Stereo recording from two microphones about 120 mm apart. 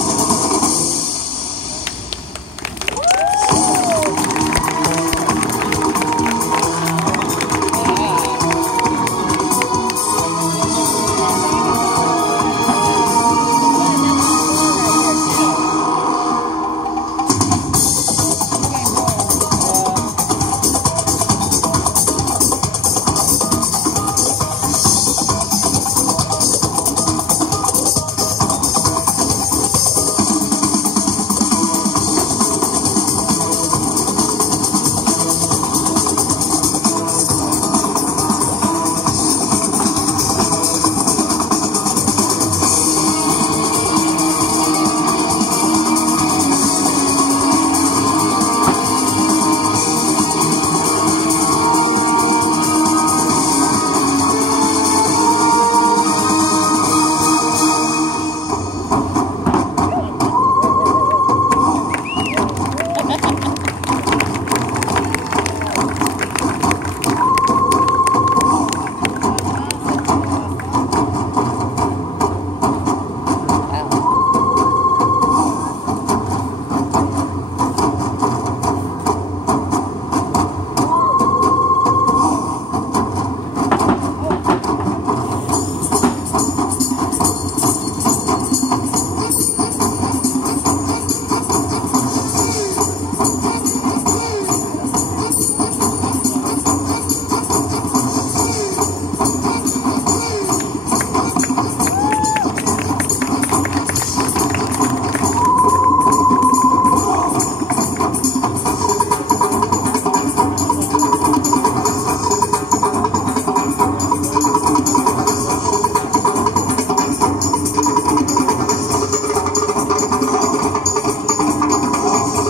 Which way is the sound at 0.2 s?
60° left (ahead or behind).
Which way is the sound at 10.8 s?
45° left (ahead or behind).